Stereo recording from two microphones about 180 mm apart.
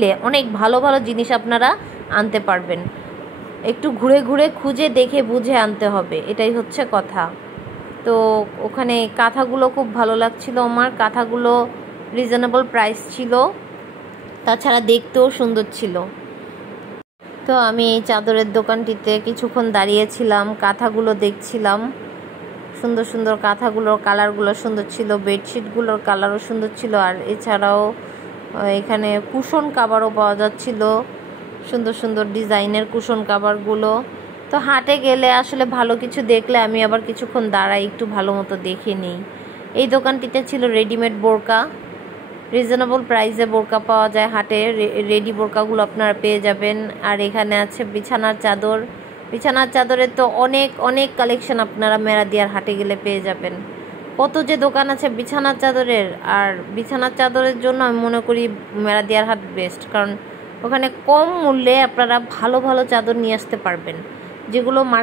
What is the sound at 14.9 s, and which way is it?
A woman's voice, 10° left (ahead or behind).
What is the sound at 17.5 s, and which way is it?
A woman's voice, 20° right (ahead or behind).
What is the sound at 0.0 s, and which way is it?
A woman's voice, 5° right (ahead or behind).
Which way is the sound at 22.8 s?
10° right (ahead or behind).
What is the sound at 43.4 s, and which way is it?
A woman's voice, 10° right (ahead or behind).